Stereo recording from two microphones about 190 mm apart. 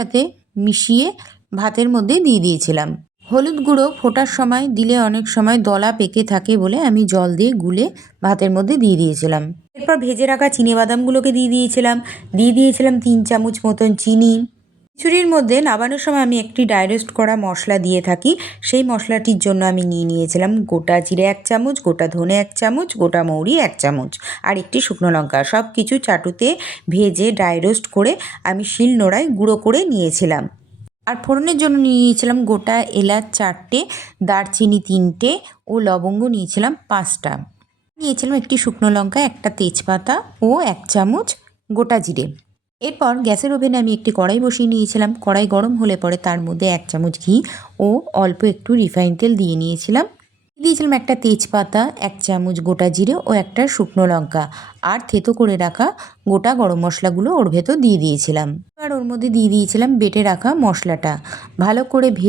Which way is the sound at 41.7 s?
20° right (ahead or behind).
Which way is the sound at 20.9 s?
10° right (ahead or behind).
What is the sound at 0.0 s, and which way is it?
Speech, 20° right (ahead or behind).